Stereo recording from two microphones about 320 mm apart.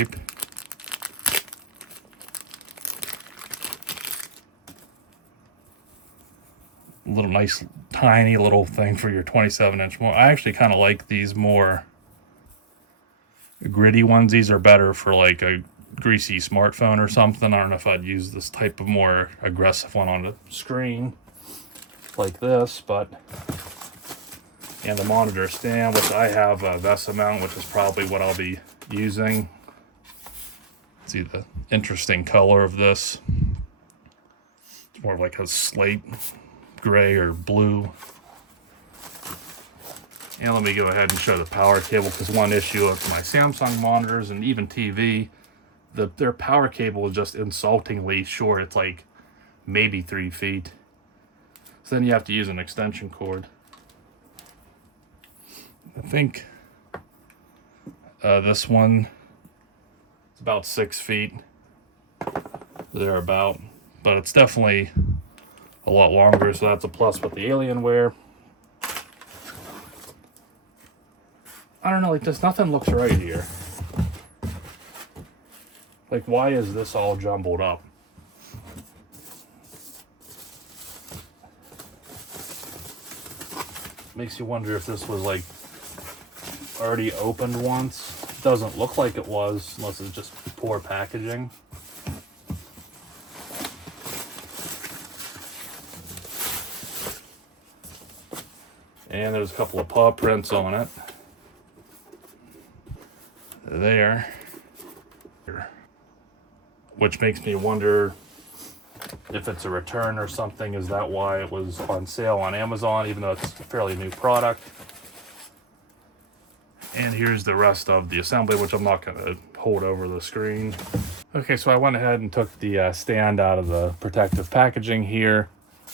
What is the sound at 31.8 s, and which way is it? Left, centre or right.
Speech, right.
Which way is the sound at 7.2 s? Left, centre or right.
Right.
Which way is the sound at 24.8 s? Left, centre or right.
Right.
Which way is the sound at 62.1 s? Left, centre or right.
Centre.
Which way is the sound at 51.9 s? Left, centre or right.
Right.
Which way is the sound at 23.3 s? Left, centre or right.
Centre.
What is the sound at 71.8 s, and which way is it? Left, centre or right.
Speech, right.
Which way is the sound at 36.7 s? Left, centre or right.
Right.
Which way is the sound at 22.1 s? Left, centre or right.
Centre.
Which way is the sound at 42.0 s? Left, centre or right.
Right.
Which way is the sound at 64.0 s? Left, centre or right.
Right.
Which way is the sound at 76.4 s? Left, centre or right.
Right.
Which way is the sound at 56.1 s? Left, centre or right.
Right.